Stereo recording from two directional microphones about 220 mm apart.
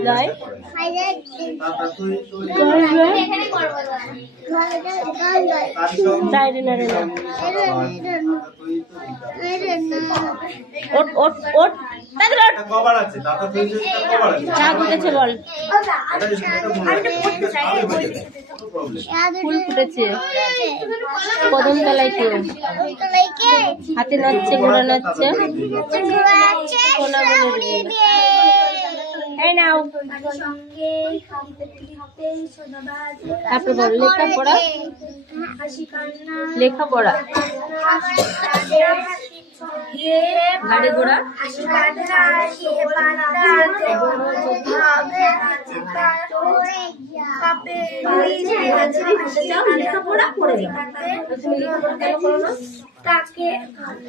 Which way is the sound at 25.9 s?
45° right (ahead or behind).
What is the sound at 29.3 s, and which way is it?
A woman's voice, 15° right (ahead or behind).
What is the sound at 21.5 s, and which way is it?
A woman's voice, 15° right (ahead or behind).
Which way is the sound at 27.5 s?
45° right (ahead or behind).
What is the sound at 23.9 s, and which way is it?
A woman's voice, 15° right (ahead or behind).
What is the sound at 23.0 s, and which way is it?
A child's voice, 45° right (ahead or behind).